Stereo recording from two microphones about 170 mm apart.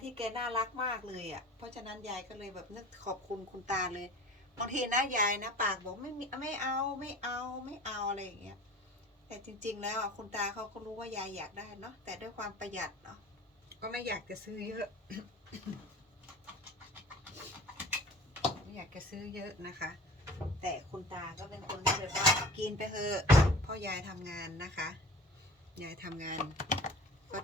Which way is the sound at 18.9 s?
60° right (ahead or behind).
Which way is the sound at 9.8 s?
40° right (ahead or behind).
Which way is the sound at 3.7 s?
45° right (ahead or behind).